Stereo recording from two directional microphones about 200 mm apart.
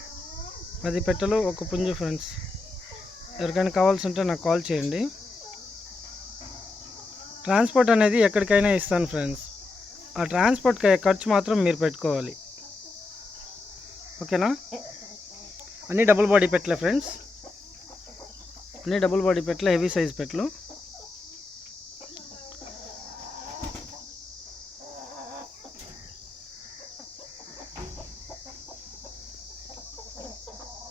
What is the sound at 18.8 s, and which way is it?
Speech, centre (ahead or behind).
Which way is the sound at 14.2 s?
Centre (ahead or behind).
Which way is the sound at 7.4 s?
5° right (ahead or behind).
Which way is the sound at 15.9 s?
10° right (ahead or behind).